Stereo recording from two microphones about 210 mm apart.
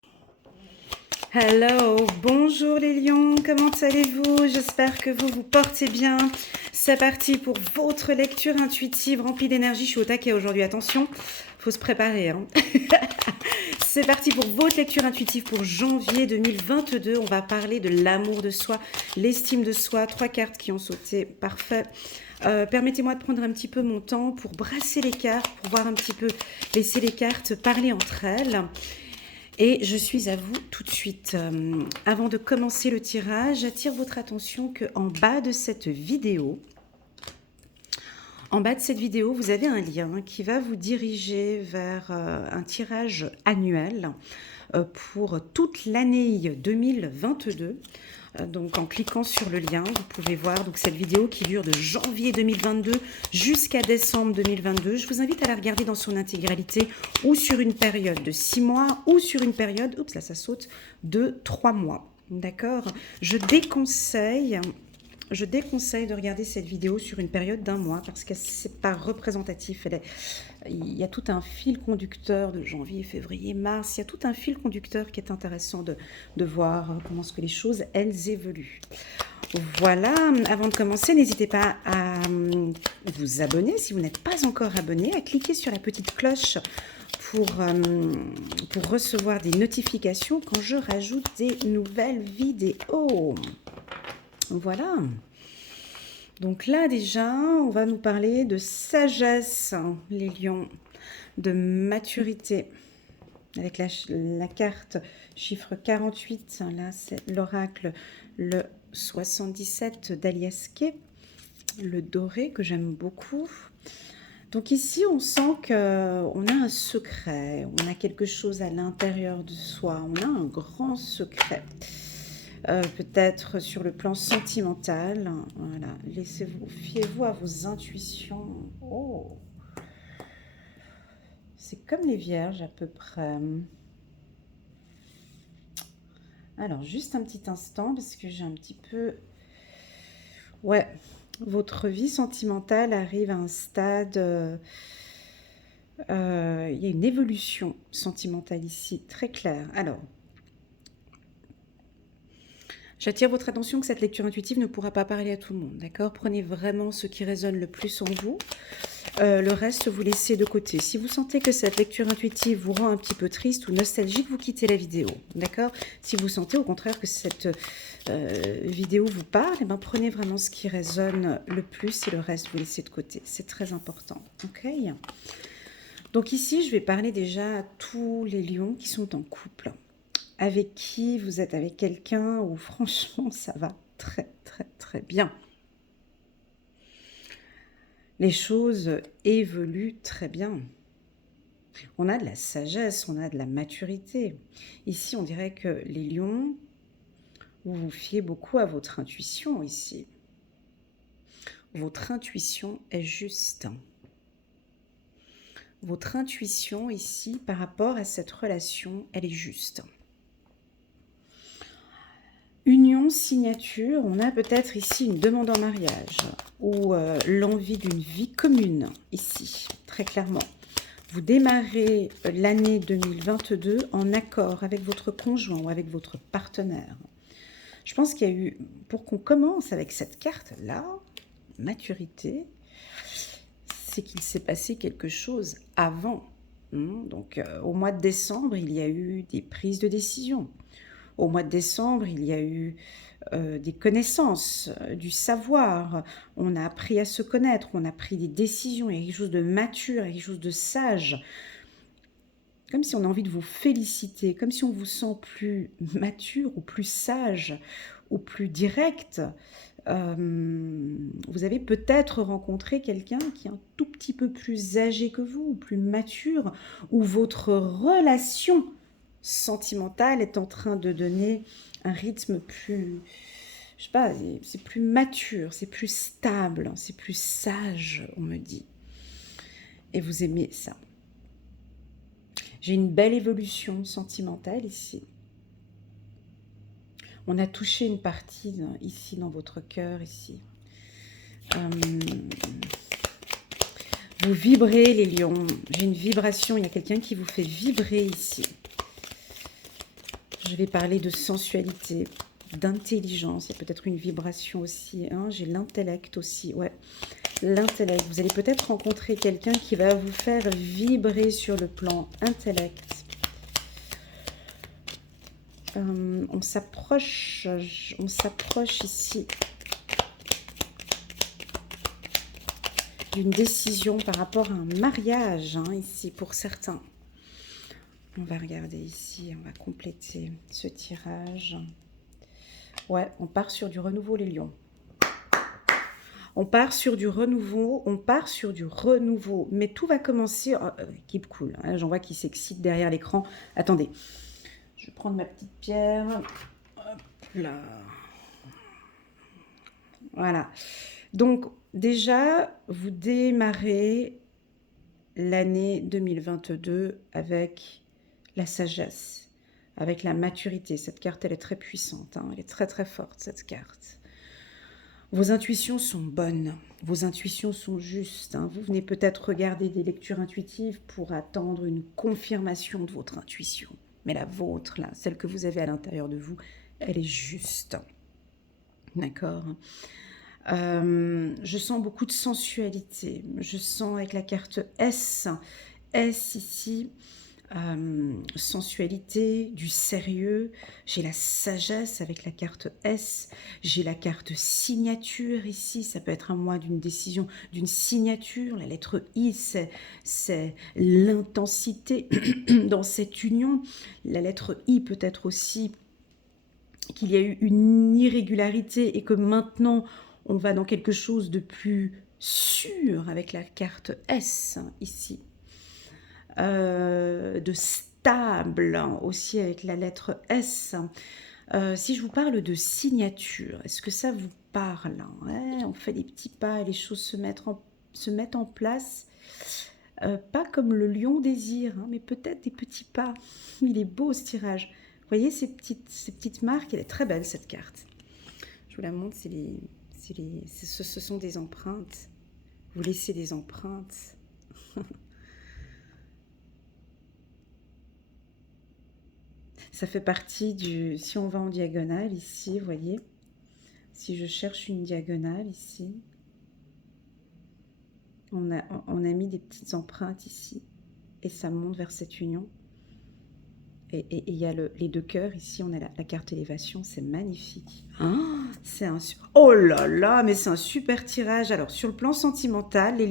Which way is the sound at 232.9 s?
60° left (ahead or behind).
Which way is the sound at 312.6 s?
25° left (ahead or behind).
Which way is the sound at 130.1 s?
60° left (ahead or behind).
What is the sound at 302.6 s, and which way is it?
Speech, 60° left (ahead or behind).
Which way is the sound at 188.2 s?
60° left (ahead or behind).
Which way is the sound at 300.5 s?
60° left (ahead or behind).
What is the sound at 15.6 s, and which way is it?
Speech, 50° left (ahead or behind).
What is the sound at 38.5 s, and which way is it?
A woman's voice, 45° left (ahead or behind).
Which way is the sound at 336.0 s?
55° left (ahead or behind).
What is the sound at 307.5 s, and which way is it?
Speech, 60° left (ahead or behind).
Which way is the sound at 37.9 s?
55° left (ahead or behind).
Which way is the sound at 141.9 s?
60° left (ahead or behind).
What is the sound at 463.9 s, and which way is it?
Speech, 60° left (ahead or behind).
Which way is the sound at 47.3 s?
45° left (ahead or behind).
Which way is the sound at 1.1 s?
50° left (ahead or behind).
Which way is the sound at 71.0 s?
60° left (ahead or behind).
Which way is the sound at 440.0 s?
45° left (ahead or behind).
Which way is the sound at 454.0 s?
60° left (ahead or behind).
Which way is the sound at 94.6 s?
60° left (ahead or behind).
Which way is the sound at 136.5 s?
60° left (ahead or behind).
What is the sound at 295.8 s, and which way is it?
Speech, 60° left (ahead or behind).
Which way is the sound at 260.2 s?
55° left (ahead or behind).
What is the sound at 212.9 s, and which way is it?
A woman's voice, 55° left (ahead or behind).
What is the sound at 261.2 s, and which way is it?
Speech, 60° left (ahead or behind).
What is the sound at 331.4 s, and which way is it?
Speech, 55° left (ahead or behind).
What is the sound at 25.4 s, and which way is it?
Speech, 25° left (ahead or behind).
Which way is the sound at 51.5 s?
50° left (ahead or behind).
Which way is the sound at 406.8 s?
55° left (ahead or behind).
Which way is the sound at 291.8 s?
30° left (ahead or behind).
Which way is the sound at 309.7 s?
60° left (ahead or behind).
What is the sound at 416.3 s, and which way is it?
A woman's voice, 60° left (ahead or behind).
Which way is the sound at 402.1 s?
55° left (ahead or behind).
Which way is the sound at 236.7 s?
50° left (ahead or behind).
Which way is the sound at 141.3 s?
60° left (ahead or behind).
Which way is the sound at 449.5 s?
50° left (ahead or behind).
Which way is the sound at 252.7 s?
60° left (ahead or behind).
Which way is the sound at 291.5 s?
25° left (ahead or behind).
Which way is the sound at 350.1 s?
60° left (ahead or behind).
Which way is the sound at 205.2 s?
50° left (ahead or behind).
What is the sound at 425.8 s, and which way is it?
Speech, 60° left (ahead or behind).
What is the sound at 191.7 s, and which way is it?
Speech, 55° left (ahead or behind).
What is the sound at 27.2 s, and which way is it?
A woman's voice, 45° left (ahead or behind).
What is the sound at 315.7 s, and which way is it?
Speech, 55° left (ahead or behind).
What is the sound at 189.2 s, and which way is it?
Speech, 55° left (ahead or behind).